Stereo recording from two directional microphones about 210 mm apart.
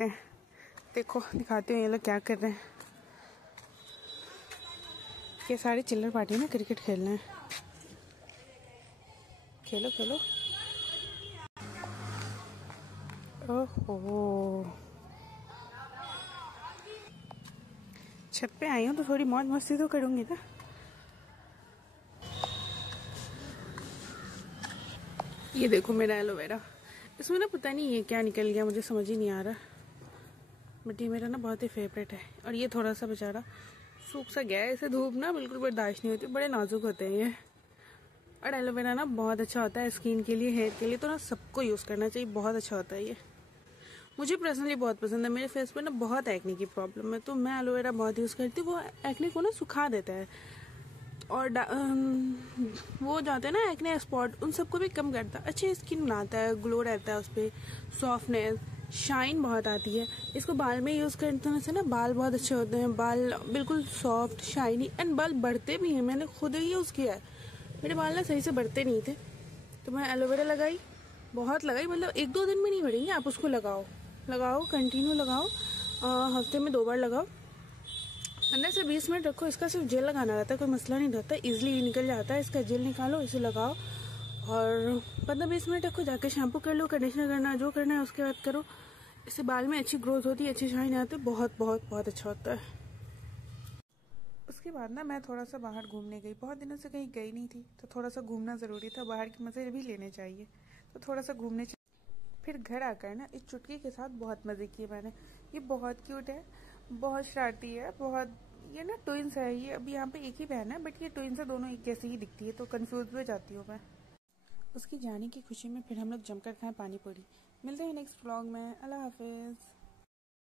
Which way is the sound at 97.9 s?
Centre (ahead or behind).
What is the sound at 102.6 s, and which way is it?
A woman's voice, 5° left (ahead or behind).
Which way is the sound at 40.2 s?
5° left (ahead or behind).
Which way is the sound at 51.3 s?
Centre (ahead or behind).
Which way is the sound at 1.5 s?
10° left (ahead or behind).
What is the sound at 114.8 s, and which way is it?
A woman's voice, 10° right (ahead or behind).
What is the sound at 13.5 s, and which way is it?
Speech, 10° left (ahead or behind).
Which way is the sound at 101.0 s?
5° right (ahead or behind).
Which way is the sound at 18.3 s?
5° left (ahead or behind).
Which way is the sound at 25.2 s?
5° left (ahead or behind).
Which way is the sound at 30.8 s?
Centre (ahead or behind).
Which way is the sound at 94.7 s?
Centre (ahead or behind).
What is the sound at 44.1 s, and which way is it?
Speech, centre (ahead or behind).